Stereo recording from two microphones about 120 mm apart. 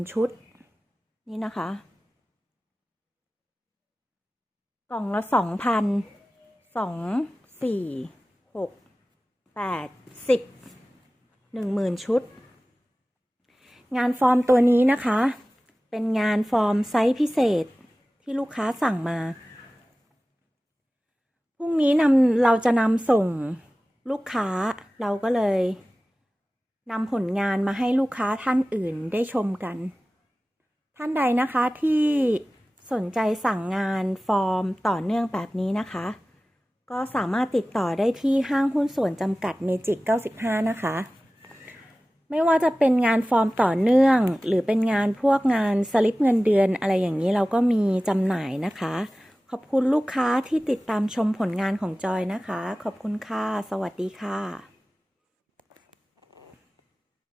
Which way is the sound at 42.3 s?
10° right (ahead or behind).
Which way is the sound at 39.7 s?
20° right (ahead or behind).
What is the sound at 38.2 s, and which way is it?
A woman's voice, 5° right (ahead or behind).